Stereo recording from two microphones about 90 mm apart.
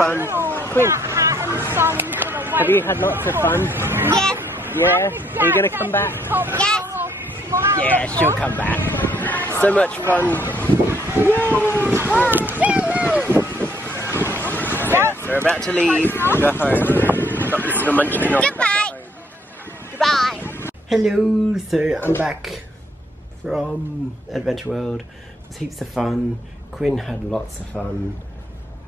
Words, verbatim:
Fun. Quint, have you had lots of fun? Yes. Yeah? Are you going to come back? Yes. Yeah, she'll come back. So much fun. Yeah, so we're about to leave and go home. Not this little munchkin off. Goodbye. Goodbye. Hello, so I'm back from Adventure World. It was heaps of fun. Quinn had lots of fun.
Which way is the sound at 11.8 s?
25° right (ahead or behind).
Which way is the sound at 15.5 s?
10° left (ahead or behind).